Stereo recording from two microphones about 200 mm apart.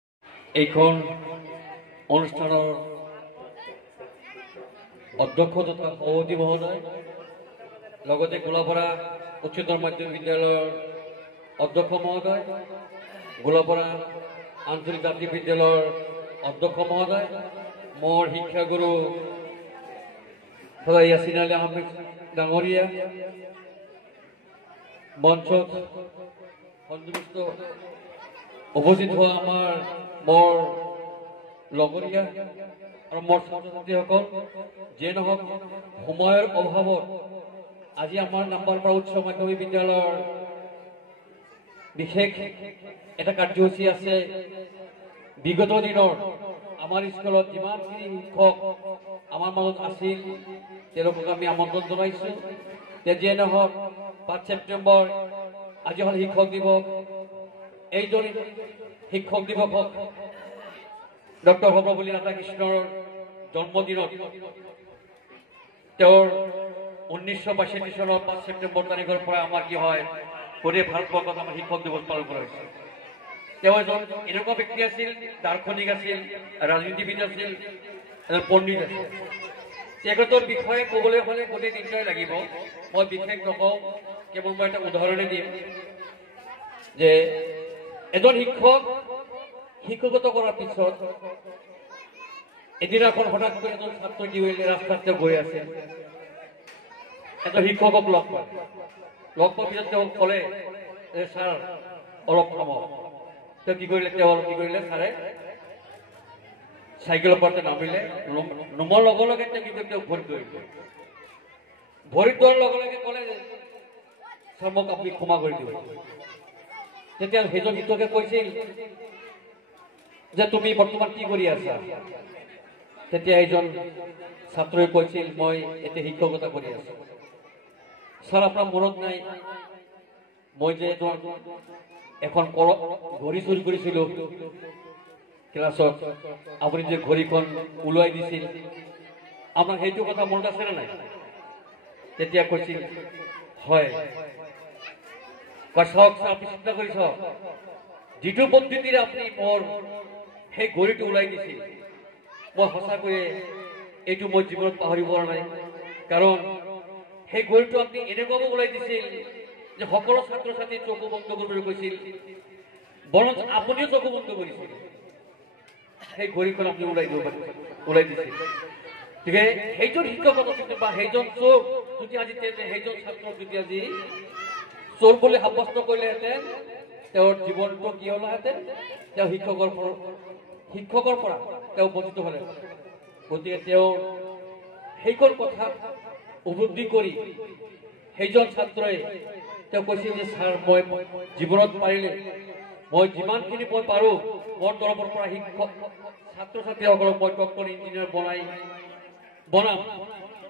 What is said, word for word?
এইখন অনুষ্ঠানৰ অধ্যক্ষ তথা সভাপতি মহোদয় লগতে গোলাপাৰা উচ্চতৰ মাধ্যমিক বিদ্যালয়ৰ অধ্যক্ষ মহোদয় গোলাপাৰা আঞ্চলিক জাতীয় বিদ্যালয়ৰ অধ্যক্ষ মহোদয় মোৰ শিক্ষাগুৰু সদা ইয়াছিন আলী আহমেদ ডাঙৰীয়া মঞ্চত সন্তুষ্ট উপস্থিত হোৱা আমাৰ মোৰ লগৰীয়া আৰু মোৰ ছাত্ৰ ছাত্ৰীসকল যিয়ে নহওক সময়ৰ অভাৱত আজি আমাৰ নাম্বাৰপাৰা উচ্চ মাধ্যমিক বিদ্যালয়ৰ বিশেষ এটা কাৰ্যসূচী আছে বিগত দিনৰ আমাৰ স্কুলত যিমানখিনি শিক্ষক আমাৰ মাজত আছিল তেওঁলোকক আমি আমন্ত্ৰণ জনাইছোঁ যে যিয়ে নহওক পাঁচ ছেপ্টেম্বৰ আজি হ'ল শিক্ষক দিৱস এইজন শিক্ষক দিৱসক ডক্টৰ সৰ্বপল্লী ৰাধাকৃষ্ণৰ জন্মদিনত তেওঁৰ ঊনৈছশ বাষষ্ঠি চনৰ পাঁচ ছেপ্টেম্বৰ তাৰিখৰ পৰা আমাৰ কি হয় গোটেই ভাৰতবৰ্ষত আমাৰ শিক্ষক দিৱস পালন কৰা হৈছে তেওঁ এজন এনেকুৱা ব্যক্তি আছিল দাৰ্শনিক আছিল ৰাজনীতিবিদ আছিল এজন পণ্ডিত আছিল তেখেতৰ বিষয়ে ক'বলৈ হ'লে গোটেই দিনটোৱে লাগিব মই বিশেষ নকওঁ কেৱল মই এটা উদাহৰণে দিম যে এজন শিক্ষক শিক্ষকতা কৰাৰ পিছত এদিনাখন হঠাৎকৈ এজন ছাত্ৰ কি হৈছিলে ৰাস্তাত গৈ আছে এজন শিক্ষকক লগ পালে লগ পোৱাৰ পিছত তেওঁ ক'লে যে ছাৰ অলপ সময় তেওঁ কি কৰিলে তেওঁ অলপ কি কৰিলে ছাৰে চাইকেলৰ পৰা নামিলে নমাৰ লগে লগে তেওঁ কি কৰি তেওঁ ভৰি ধৰিলে ভৰি ধৰাৰ লগে লগে ক'লে ছাৰ মোক আপুনি ক্ষমা কৰি দিব তেতিয়া সেইজন শিক্ষকে কৈছিল যে তুমি বৰ্তমান কি কৰি আছা তেতিয়া এইজন ছাত্ৰই কৈছিল মই এতিয়া শিক্ষকতা কৰি আছো ছাৰ আপোনাৰ মনত নাই মই যে এখন ঘড়ী চুৰি কৰিছিলো ক্লাছত আপুনি যে ঘড়ীখন ওলাই দিছিল আপোনাৰ সেইটো কথা মনত আছে নে নাই তেতিয়া কৈছিল হয় চাওক আপুনি চিন্তা কৰি চাওক যিটো পদ্ধতিৰে আপুনি মোৰ সেই ঘড়ীটো ওলাই দিছিল মই সঁচাকৈয়ে এইটো মই জীৱনত পাহৰিব পৰা নাই কাৰণ সেই ঘড়ীটো আপুনি এনেকুৱাকৈ ওলাই দিছিল যে সকলো ছাত্ৰ ছাত্ৰী চকু বন্ধ কৰিবলৈ কৈছিল বৰঞ্চ আপুনিও চকু বন্ধ কৰিছিল সেই ঘড়ীখন আপুনি ওলাই দিব ওলাই দিছিল গতিকে সেইজন শিক্ষকতা বা সেইজন চোৰ যদি আজি সেইজন ছাত্ৰক যদি আজি চোৰ বুলি সাব্যস্ত কৰিলেহেঁতেন তেওঁৰ জীৱনটো কি হ'লহেঁতেন তেওঁ শিক্ষকৰ শিক্ষকৰ পৰা তেওঁ বঞ্চিত হ'লে গতিকে তেওঁ সেইখন কথা উপলব্ধি কৰি সেইজন ছাত্ৰই তেওঁ কৈছিল যে ছাৰ মই জীৱনত পাৰিলে মই যিমানখিনি মই পাৰোঁ মোৰ তৰফৰ পৰা শিক্ষক ছাত্ৰ ছাত্ৰীসকলক মই ডক্টৰ ইঞ্জিনিয়াৰ বনাই বনাম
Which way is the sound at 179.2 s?
50° right (ahead or behind).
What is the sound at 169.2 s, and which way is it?
A man's voice, 50° right (ahead or behind).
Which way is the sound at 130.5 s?
50° right (ahead or behind).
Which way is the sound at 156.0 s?
55° right (ahead or behind).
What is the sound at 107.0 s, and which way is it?
A man's voice, 50° right (ahead or behind).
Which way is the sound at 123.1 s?
50° right (ahead or behind).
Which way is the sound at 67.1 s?
50° right (ahead or behind).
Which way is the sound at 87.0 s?
50° right (ahead or behind).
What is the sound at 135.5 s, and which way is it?
A man's voice, 50° right (ahead or behind).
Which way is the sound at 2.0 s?
50° right (ahead or behind).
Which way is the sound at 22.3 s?
50° right (ahead or behind).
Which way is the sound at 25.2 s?
50° right (ahead or behind).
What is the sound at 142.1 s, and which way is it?
A man's voice, 50° right (ahead or behind).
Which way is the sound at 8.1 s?
50° right (ahead or behind).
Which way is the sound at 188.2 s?
50° right (ahead or behind).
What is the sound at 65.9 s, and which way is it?
A man's voice, 55° right (ahead or behind).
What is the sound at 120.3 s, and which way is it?
A man's voice, 50° right (ahead or behind).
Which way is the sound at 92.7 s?
50° right (ahead or behind).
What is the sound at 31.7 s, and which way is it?
A man's voice, 50° right (ahead or behind).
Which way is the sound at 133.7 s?
50° right (ahead or behind).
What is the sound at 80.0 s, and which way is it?
A man's voice, 50° right (ahead or behind).